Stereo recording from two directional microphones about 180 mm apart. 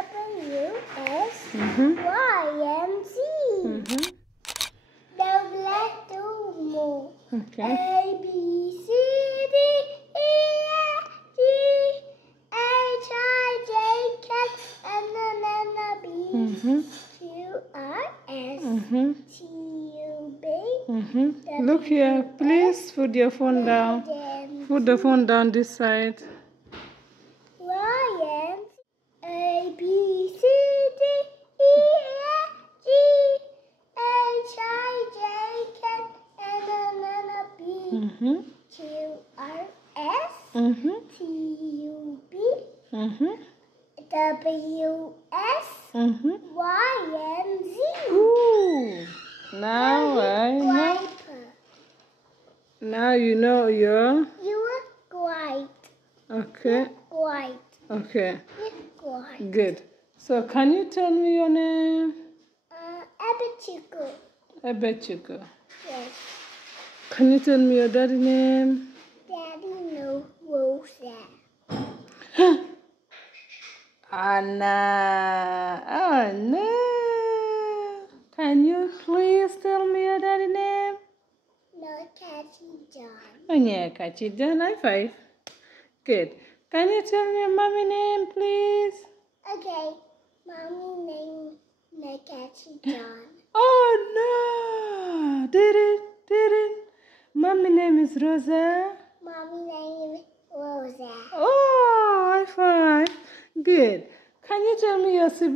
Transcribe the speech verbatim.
W X mm-hmm. Y and Z. Mm-hmm. Now let's do more. Okay. A B C D E F G H I J K L M N O P mm-hmm. Q R S mm-hmm. T U V mm-hmm. Look here, please put your phone down. Put the phone down this side. Y and A B C D E F G H I J K L M N O P mm-hmm. Q R S mm-hmm. T U V mm-hmm. W S mm-hmm. Y and Z. Ooh. Now I know. Now you know your. You are white. Okay. White. Okay. White. Good. So can you tell me your name? Uh, Ebechukwu. Ebechukwu. Yes. Can you tell me your daddy name? Daddy no Rosa. Anna. Oh no. Can you please tell me your daddy name? No, Kachi John. Oh yeah, Kachi John. High five. Good. Can you tell me your mommy name, please? Okay. Mommy name Nakachi John. Oh no! Did it? Did it? Mommy name is Rosa. Mommy name is Rosa. Oh, high five. Good. Can you tell me your sibling?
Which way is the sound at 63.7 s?
10° left (ahead or behind).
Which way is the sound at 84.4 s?
10° left (ahead or behind).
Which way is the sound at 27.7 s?
10° left (ahead or behind).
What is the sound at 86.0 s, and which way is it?
A woman's voice, 15° left (ahead or behind).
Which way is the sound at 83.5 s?
5° left (ahead or behind).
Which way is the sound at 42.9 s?
10° left (ahead or behind).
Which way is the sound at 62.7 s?
10° left (ahead or behind).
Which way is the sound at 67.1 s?
10° left (ahead or behind).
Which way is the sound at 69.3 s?
15° left (ahead or behind).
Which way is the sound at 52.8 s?
10° left (ahead or behind).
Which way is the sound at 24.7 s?
5° right (ahead or behind).